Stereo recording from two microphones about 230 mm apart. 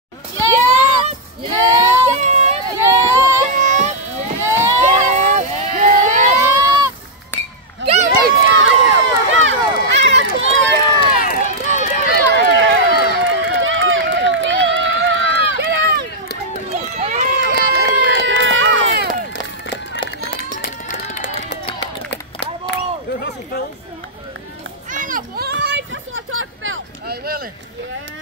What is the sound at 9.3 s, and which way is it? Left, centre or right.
Run, right.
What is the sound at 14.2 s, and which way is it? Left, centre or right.
Run, right.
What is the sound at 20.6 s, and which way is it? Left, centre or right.
Run, left.